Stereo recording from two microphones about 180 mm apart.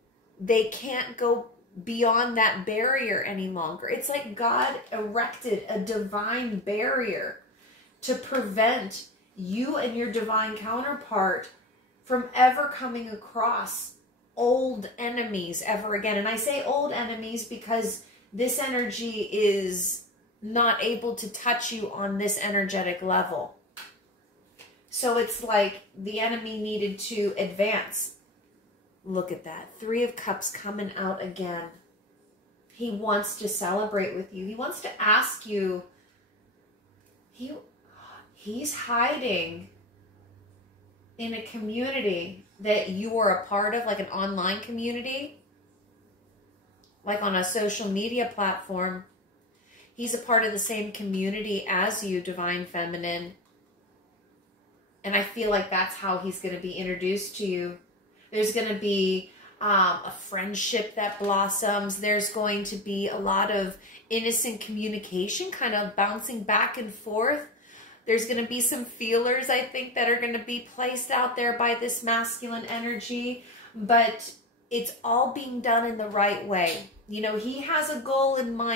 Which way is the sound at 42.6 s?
45° left (ahead or behind).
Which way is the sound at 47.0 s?
45° left (ahead or behind).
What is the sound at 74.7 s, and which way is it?
A woman's voice, 45° left (ahead or behind).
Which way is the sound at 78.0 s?
40° left (ahead or behind).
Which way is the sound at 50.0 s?
45° left (ahead or behind).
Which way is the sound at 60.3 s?
45° left (ahead or behind).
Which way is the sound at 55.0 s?
45° left (ahead or behind).